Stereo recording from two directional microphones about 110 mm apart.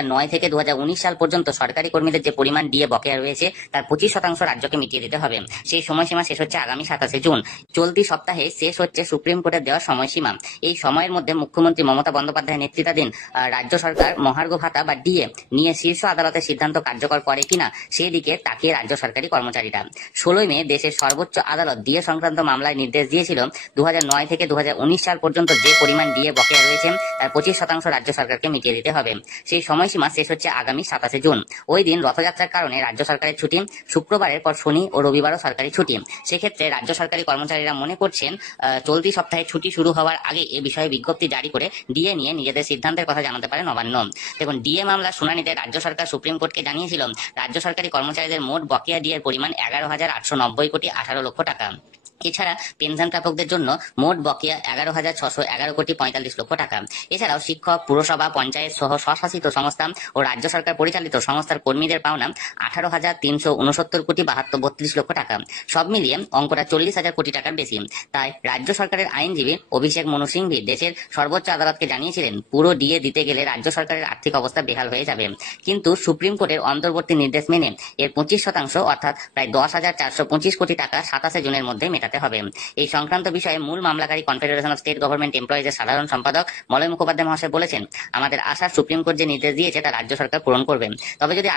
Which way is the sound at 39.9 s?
40° left (ahead or behind).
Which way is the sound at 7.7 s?
30° left (ahead or behind).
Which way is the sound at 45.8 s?
25° left (ahead or behind).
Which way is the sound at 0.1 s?
40° left (ahead or behind).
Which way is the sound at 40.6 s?
25° left (ahead or behind).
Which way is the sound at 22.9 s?
30° left (ahead or behind).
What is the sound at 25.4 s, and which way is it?
Speech, centre (ahead or behind).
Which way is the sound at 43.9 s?
20° left (ahead or behind).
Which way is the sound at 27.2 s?
25° left (ahead or behind).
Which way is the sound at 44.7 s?
30° left (ahead or behind).